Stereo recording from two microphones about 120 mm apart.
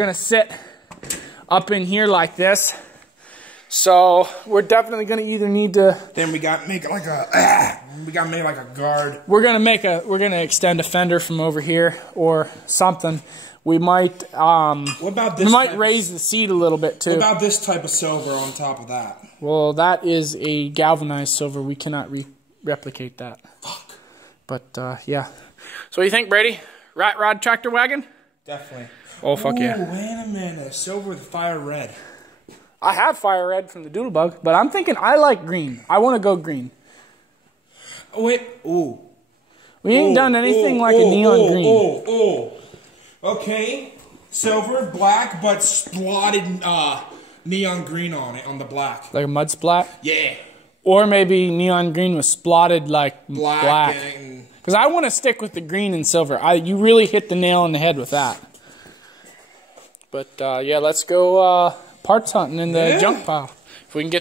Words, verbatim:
gonna sit up in here like this. So we're definitely gonna either need to. Then we got make like a. Ah, we got make like a guard. We're gonna make a. We're gonna extend a fender from over here or something. We might. Um, what about this? We might raise of, the seat a little bit too. What about this type of silver on top of that? Well, that is a galvanized silver. We cannot re replicate that. Fuck. But uh, yeah. So what do you think, Brady? Rat Rod tractor wagon? Definitely. Oh fuck Ooh, yeah! Wait a minute, silver with fire red. I have fire red from the Doodlebug, but I'm thinking I like green. I want to go green. Oh wait, ooh. We ain't ooh, done anything ooh, like ooh, a neon ooh, green. Oh, oh. Okay, silver, black, but splotted uh, neon green on it, on the black. Like a mud splat? Yeah. Or maybe neon green was splotted like black. Because I want to stick with the green and silver. I you really hit the nail on the head with that. But uh, yeah, let's go uh, parts hunting in the yeah. junk pile. If we can get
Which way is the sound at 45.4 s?
90° left.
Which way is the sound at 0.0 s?
40° left (ahead or behind).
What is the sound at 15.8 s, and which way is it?
Speech, 40° left (ahead or behind).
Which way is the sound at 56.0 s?
60° left (ahead or behind).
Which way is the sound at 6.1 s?
90° left.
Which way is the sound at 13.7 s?
40° left (ahead or behind).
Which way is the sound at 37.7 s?
45° left (ahead or behind).